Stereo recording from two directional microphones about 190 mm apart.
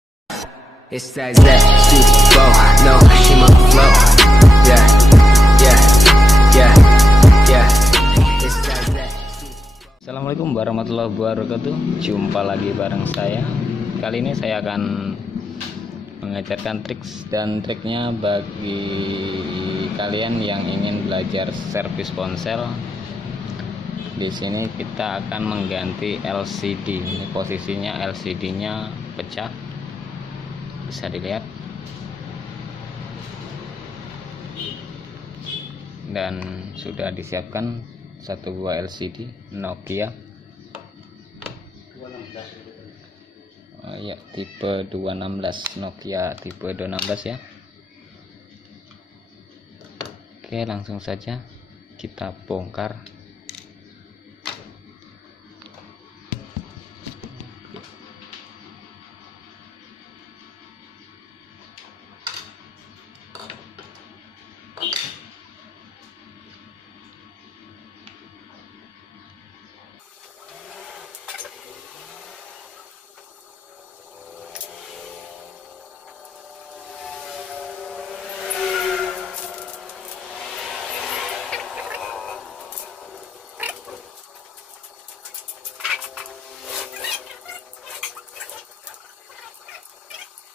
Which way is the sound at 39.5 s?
10° right (ahead or behind).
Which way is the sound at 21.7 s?
Centre (ahead or behind).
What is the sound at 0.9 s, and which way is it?
Music, centre (ahead or behind).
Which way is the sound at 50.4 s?
Centre (ahead or behind).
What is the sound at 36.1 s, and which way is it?
Speech, centre (ahead or behind).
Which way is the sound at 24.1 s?
25° right (ahead or behind).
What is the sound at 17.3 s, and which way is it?
Speech, 20° right (ahead or behind).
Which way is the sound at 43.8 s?
25° right (ahead or behind).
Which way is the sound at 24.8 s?
5° right (ahead or behind).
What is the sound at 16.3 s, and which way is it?
A man's voice, centre (ahead or behind).